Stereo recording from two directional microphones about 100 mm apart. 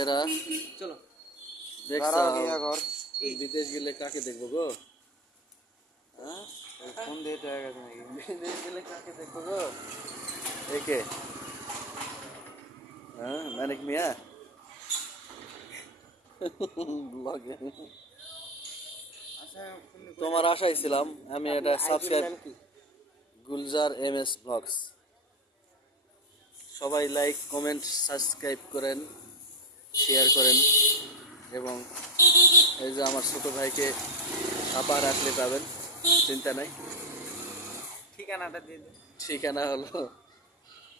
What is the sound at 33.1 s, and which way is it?
Speech, 30° left (ahead or behind).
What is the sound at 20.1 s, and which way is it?
Speech, 70° left (ahead or behind).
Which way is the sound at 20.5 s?
70° left (ahead or behind).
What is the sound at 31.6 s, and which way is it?
Speech, 30° left (ahead or behind).